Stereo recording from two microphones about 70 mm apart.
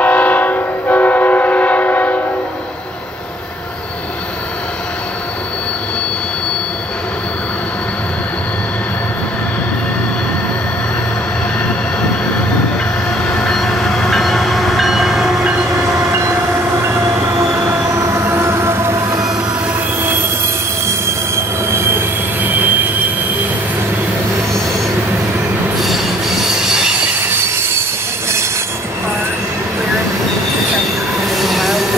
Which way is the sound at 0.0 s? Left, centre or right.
Left.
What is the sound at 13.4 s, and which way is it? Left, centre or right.
Train, centre.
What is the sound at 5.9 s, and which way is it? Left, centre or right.
Train, centre.